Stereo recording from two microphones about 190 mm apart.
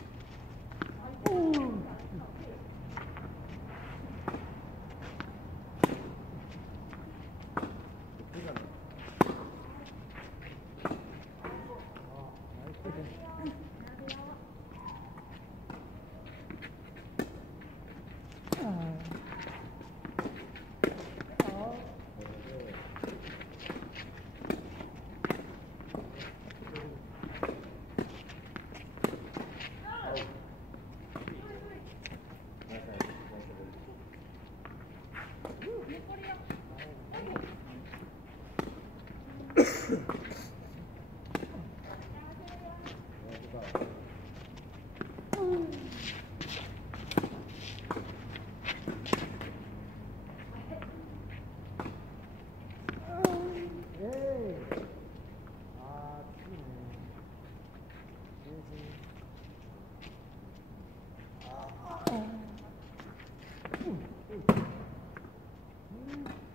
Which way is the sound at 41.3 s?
5° left (ahead or behind).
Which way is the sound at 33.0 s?
20° right (ahead or behind).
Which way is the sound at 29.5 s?
50° left (ahead or behind).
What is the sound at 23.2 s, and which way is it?
Walk, 50° left (ahead or behind).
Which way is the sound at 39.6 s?
60° left (ahead or behind).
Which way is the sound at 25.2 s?
10° right (ahead or behind).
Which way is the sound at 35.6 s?
55° left (ahead or behind).